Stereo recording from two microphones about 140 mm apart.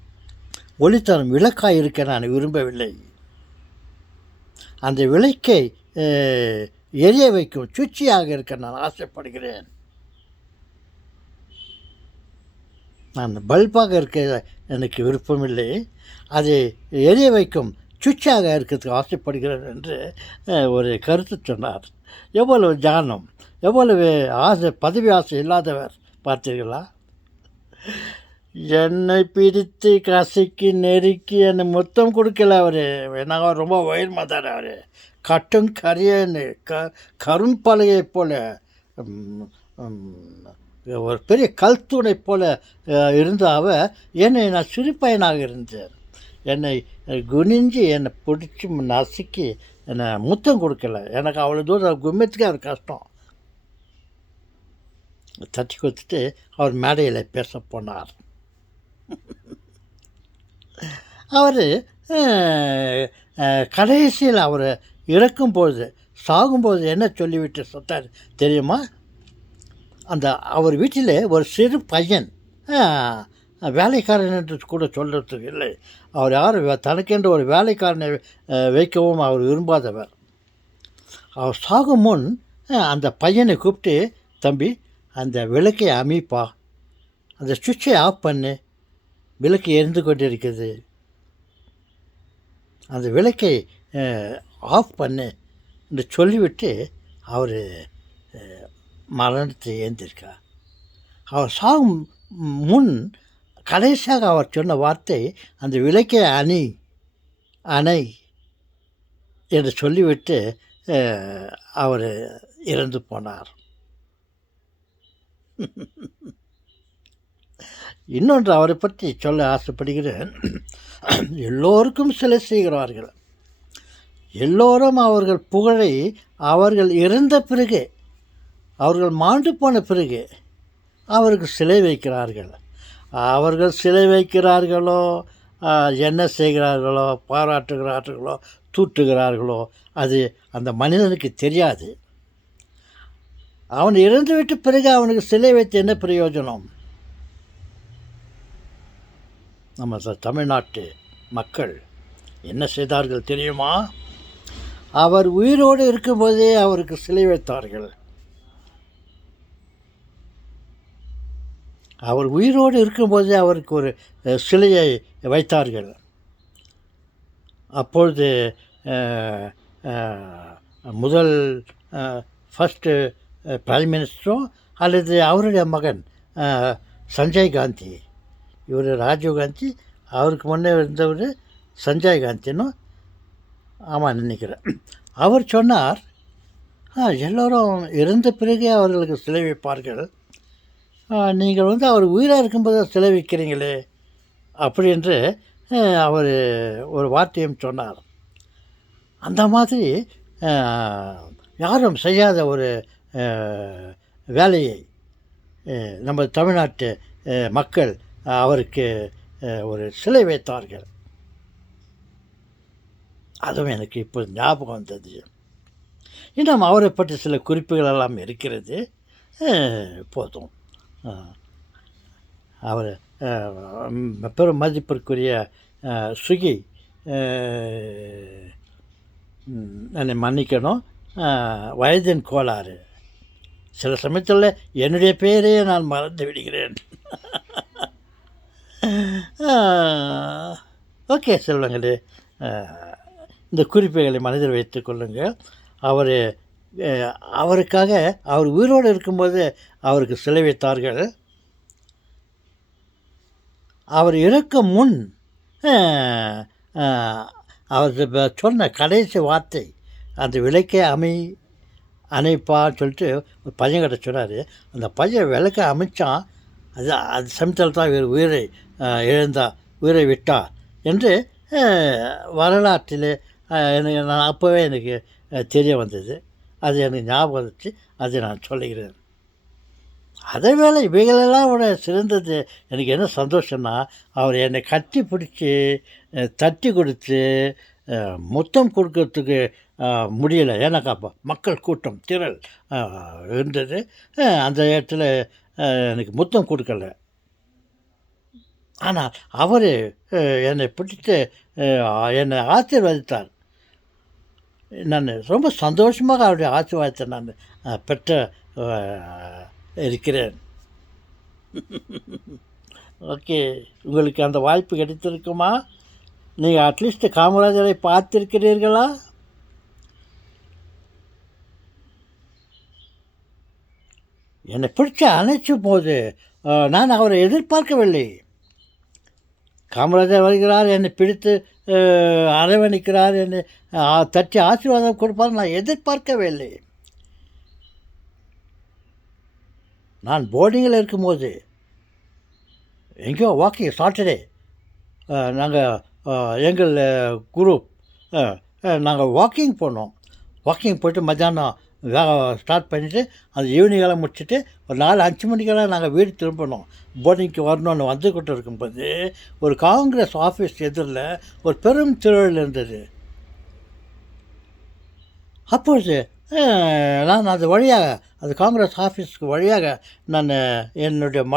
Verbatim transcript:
ஒளித்தரும் விளக்காய் இருக்க நான் விரும்பவில்லை. அந்த விளக்கை எரிய வைக்கும் சுச்சியாக இருக்க நான் ஆசைப்படுகிறேன். நான் பல்பாக இருக்க எனக்கு விருப்பமில்லை, அதை எரிய வைக்கும் சுச்சாக இருக்கிறதுக்கு ஆசைப்படுகிறேன் என்று ஒரு கருத்து சொன்னார். எவ்வளவு ஞானம், எவ்வளவு ஆசை, பதவி ஆசை இல்லாதவர் பார்த்தீர்களா? என்னை பிடித்து கசக்கி நெருக்கி என்னை மொத்தம் கொடுக்கல அவர். நாங்கள் ரொம்ப உயர்மா தானே அவர். கட்டும் கரியன்னு க கரும்பலகை போல் ஒரு பெரிய கல்தூணை போல இருந்த அவர் என்னை நான் சிறுப்பயனாக இருந்தேன். என்னை குனிஞ்சு என்னை பிடிச்சி நசுக்கி என்னை முத்தம் கொடுக்கல. எனக்கு அவ்வளோ தூரம் கும்மத்துக்கு அவர் கஷ்டம். தட்டி கொடுத்துட்டு அவர் மேடையில் பேச போனார். அவர் கடைசியில் அவர் இறக்கும்போது சாகும்போது என்ன சொல்லிவிட்டு சொன்னார் தெரியுமா? அந்த அவர் வீட்டில் ஒரு சிறு பையன், வேலைக்காரன் என்று கூட சொல்கிறதுக்கு இல்லை, அவர் யார் தனக்கென்று ஒரு வேலைக்காரனை வைக்கவும் அவர் விரும்பாதவர். அவர் சாகும் முன் அந்த பையனை கூப்பிட்டு, தம்பி அந்த விளக்கை அமைப்பா, அந்த சுவிட்சை ஆஃப் பண்ணு, விளக்கு எரிந்து கொண்டு இருக்குது, அந்த விளக்கை ஆஃப் பண்ணு என்று சொல்லிவிட்டு அவர் மரணத்தை ஏந்திருக்கார். அவர் சாகும் முன் கடைசியாக அவர் சொன்ன வார்த்தை, அந்த விளக்கை அணி அணை என்று சொல்லிவிட்டு அவர் இறந்து போனார். இன்னொன்று அவரை பற்றி சொல்ல ஆசைப்படுகிறேன். எல்லோருக்கும் சிலை செய்கிறார்கள். எல்லோரும் அவர்கள் புகழை அவர்கள் இறந்த பிறகு, அவர்கள் மாண்டு போன பிறகு அவர்கள் சிலை வைக்கிறார்கள். அவர்கள் சிலை வைக்கிறார்களோ என்ன செய்கிறார்களோ, பாராட்டுகிறார்களோ தூட்டுகிறார்களோ, அது அந்த மனிதனுக்கு தெரியாது. அவன் இறந்து விட்ட பிறகு அவனுக்கு சிலை வைத்து என்ன பிரயோஜனம்? நம்ம தமிழ்நாட்டு மக்கள் என்ன செய்தார்கள் தெரியுமா? அவர் உயிரோடு இருக்கும்போதே அவருக்கு சிலை வைத்தார்கள். அவர் உயிரோடு இருக்கும்போதே அவருக்கு ஒரு சிலையை வைத்தார்கள். அப்பொழுது முதல் ஃபஸ்ட்டு பிரைம் மினிஸ்டரோ அல்லது அவருடைய மகன் சஞ்சய் காந்தி, இவர் ராஜீவ் காந்தி, அவருக்கு முன்னே இருந்தவர் சஞ்சய் காந்தின்னு ஆமாம் நினைக்கிறேன். அவர் சொன்னார், எல்லோரும் இறந்த பிறகே அவர்களுக்கு சிலை வைப்பார்கள், நீங்கள் வந்து அவர் உயிராக இருக்கும்போது சிலை வைக்கிறீங்களே அப்படி என்று அவர் ஒரு வார்த்தையும் சொன்னார். அந்த மாதிரி யாரும் செய்யாத ஒரு வேலையை நம்ம தமிழ்நாட்டு மக்கள் அவருக்கு ஒரு சிலை வைத்தார்கள். அதுவும் எனக்கு இப்போ ஞாபகம் வந்தது. இன்னும் அவரை பற்றி சில குறிப்புகள் எல்லாம் இருக்கிறது. போதும். அவர் பெரும் மதிப்பிற்குரிய சுகி என்னை மன்னிக்கணும், வயதின் கோளாறு. சில சமயத்தில் என்னுடைய பெயரையே நான் மறந்து விடுகிறேன். ஓகே செல்வங்களே, இந்த குறிப்புகளை மனதில் வைத்து கொள்ளுங்கள். அவர் அவருக்காக அவர் உயிரோடு இருக்கும்போது அவருக்கு சிலை வைத்தார்கள். அவர் இறக்கும் முன் அவர் சொன்ன கடைசி வார்த்தை, அந்த விளக்கை அமை அணைப்பான்னு சொல்லிட்டு ஒரு பையன் கிட்ட சொன்னார். அந்த பையன் விளக்கை அமைச்சான். அது அது சமயத்தில் தான் இவர் உயிரை இழந்தா உயிரை விட்டார் என்று வரலாற்றில் நான் அப்போவே எனக்கு தெரிய வந்தது. அது எனக்கு ஞாபகம் வந்துச்சு, அதை நான் சொல்லுகிறேன். அதே வேளை இவைகளெல்லாம் விட சிறந்தது எனக்கு என்ன சந்தோஷம்னா, அவர் என்னை கட்டி பிடிச்சி தட்டி கொடுத்து முத்தம் கொடுக்கறதுக்கு முடியலை. ஏன்னாக்கா மக்கள் கூட்டம் திரள் இருந்தது. அந்த இடத்துல எனக்கு முத்தம் கொடுக்கல. ஆனால் அவர் என்னை பிடித்து என்னை ஆசீர்வதித்தார். நான் ரொம்ப சந்தோஷமாக அவருடைய ஆசீர்வாதத்தை நான் பெற்ற இருக்கிறேன். ஓகே, உங்களுக்கு அந்த வாய்ப்பு கிடைத்திருக்குமா? நீங்கள் அட்லீஸ்ட் காமராஜரை பார்த்திருக்கிறீர்களா? என்னை பிடிச்சி அணைச்ச போது நான் அவரை எதிர்பார்க்கவில்லை. காமராஜர் வருகிறார், என்னை பிடித்து அரவணைக்கிறார், என்னை தட்டி ஆசீர்வாதம் கொடுப்பார், நான் எதிர்பார்க்கவில்லை. நான் போர்டிங்கில் இருக்கும்போது எங்கேயோ வாக்கிங் சாட்டர்டே நாங்கள் எங்கள் குரூப் நாங்கள் வாக்கிங் போனோம். வாக்கிங் போய்ட்டு மத்தியானம் ஸ்டார்ட் பண்ணிவிட்டு அந்த ஈவினிங்கெல்லாம் முடிச்சுட்டு ஒரு நாலு அஞ்சு மணிக்கெல்லாம் நாங்கள் வீடு திரும்பணும். போர்டிங்க்கு வரணும்னு வந்துக்கிட்டு இருக்கும்போது ஒரு காங்கிரஸ் ஆஃபீஸ் எதிரில் ஒரு பெரும் திரள் இருந்தது. அப்பொழுது நான் அது வழியாக அது காங்கிரஸ் ஆஃபீஸுக்கு வழியாக நான் என்னுடைய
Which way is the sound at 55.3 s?
5° left (ahead or behind).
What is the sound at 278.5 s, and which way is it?
Speech, 5° left (ahead or behind).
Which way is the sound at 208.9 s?
5° left (ahead or behind).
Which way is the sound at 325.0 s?
10° left (ahead or behind).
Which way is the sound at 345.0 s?
5° left (ahead or behind).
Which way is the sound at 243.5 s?
10° left (ahead or behind).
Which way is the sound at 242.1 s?
5° left (ahead or behind).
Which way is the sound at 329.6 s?
10° left (ahead or behind).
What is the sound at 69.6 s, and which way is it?
Speech, centre (ahead or behind).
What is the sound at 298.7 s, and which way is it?
Speech, 5° left (ahead or behind).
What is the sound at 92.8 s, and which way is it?
Speech, centre (ahead or behind).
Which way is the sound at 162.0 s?
5° left (ahead or behind).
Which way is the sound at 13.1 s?
5° left (ahead or behind).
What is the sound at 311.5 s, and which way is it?
Speech, 10° left (ahead or behind).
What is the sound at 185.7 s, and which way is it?
Speech, 5° left (ahead or behind).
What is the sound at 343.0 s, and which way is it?
Speech, 5° left (ahead or behind).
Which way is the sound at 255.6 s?
Centre (ahead or behind).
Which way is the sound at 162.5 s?
5° left (ahead or behind).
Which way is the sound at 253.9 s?
Centre (ahead or behind).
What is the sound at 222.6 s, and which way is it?
Speech, 5° left (ahead or behind).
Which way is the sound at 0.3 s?
Centre (ahead or behind).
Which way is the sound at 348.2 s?
5° left (ahead or behind).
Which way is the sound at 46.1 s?
5° left (ahead or behind).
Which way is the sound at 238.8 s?
Centre (ahead or behind).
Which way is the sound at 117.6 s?
5° left (ahead or behind).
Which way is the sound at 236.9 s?
Centre (ahead or behind).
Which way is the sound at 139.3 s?
Centre (ahead or behind).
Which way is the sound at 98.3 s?
5° left (ahead or behind).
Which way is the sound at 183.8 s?
5° left (ahead or behind).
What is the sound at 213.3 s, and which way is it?
Speech, 5° left (ahead or behind).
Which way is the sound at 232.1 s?
10° left (ahead or behind).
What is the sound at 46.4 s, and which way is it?
Speech, 5° left (ahead or behind).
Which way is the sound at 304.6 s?
5° left (ahead or behind).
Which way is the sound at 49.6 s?
10° left (ahead or behind).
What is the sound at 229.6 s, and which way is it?
Speech, 10° left (ahead or behind).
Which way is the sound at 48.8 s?
20° left (ahead or behind).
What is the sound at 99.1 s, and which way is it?
A man's voice, 5° left (ahead or behind).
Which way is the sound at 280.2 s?
5° left (ahead or behind).